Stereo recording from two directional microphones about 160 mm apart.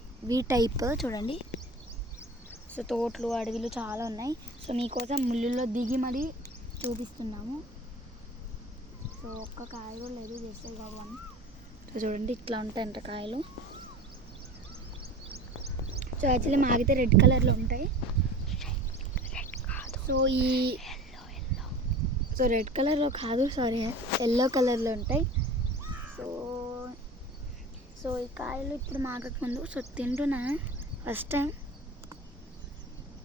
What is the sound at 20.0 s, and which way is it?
Speech, 90° right.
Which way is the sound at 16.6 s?
60° right (ahead or behind).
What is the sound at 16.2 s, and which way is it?
Speech, 50° right (ahead or behind).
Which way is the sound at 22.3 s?
60° right (ahead or behind).